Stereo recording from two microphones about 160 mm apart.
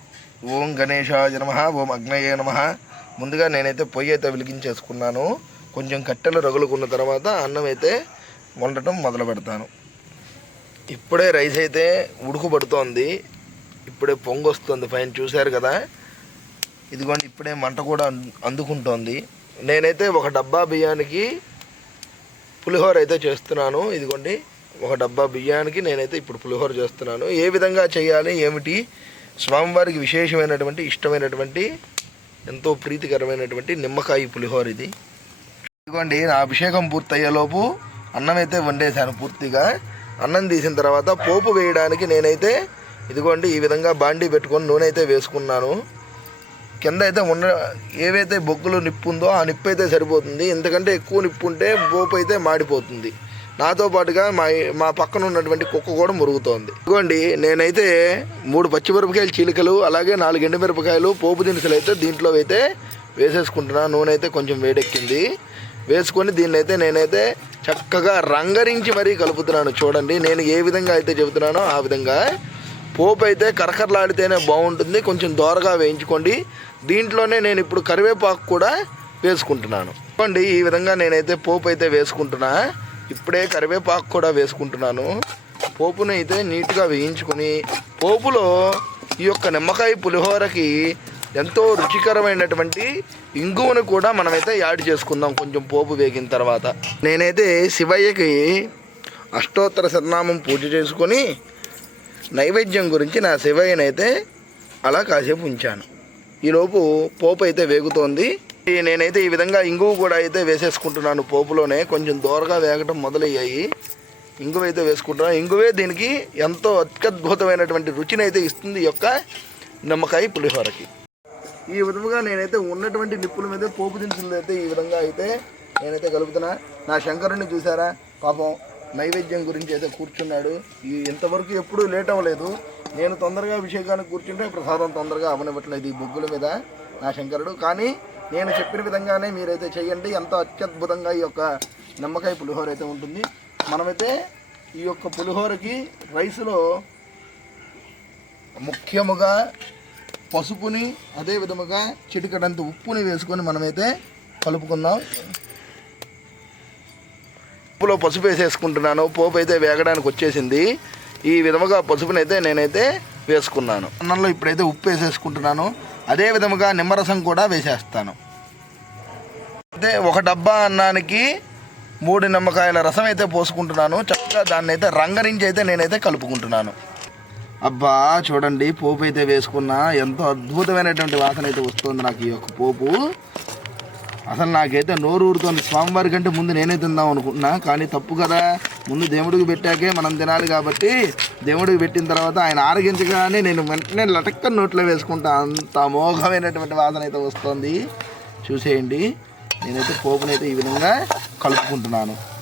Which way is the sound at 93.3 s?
Centre (ahead or behind).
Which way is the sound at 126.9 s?
Centre (ahead or behind).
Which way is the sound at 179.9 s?
5° left (ahead or behind).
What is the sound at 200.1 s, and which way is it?
Stir, 5° right (ahead or behind).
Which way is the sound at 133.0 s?
45° left (ahead or behind).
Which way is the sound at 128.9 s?
65° right (ahead or behind).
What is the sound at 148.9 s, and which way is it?
Speech, 30° left (ahead or behind).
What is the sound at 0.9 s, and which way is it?
A man's voice, 15° right (ahead or behind).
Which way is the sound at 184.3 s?
5° left (ahead or behind).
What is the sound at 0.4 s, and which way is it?
Speech, centre (ahead or behind).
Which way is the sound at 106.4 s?
Centre (ahead or behind).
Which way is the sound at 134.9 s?
Centre (ahead or behind).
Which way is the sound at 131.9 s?
Centre (ahead or behind).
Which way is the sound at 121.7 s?
Centre (ahead or behind).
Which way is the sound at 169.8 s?
Centre (ahead or behind).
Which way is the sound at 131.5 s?
25° right (ahead or behind).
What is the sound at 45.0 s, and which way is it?
A man's voice, centre (ahead or behind).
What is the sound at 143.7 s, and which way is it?
Speech, 35° left (ahead or behind).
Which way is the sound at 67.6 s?
Centre (ahead or behind).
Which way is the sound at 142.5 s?
20° left (ahead or behind).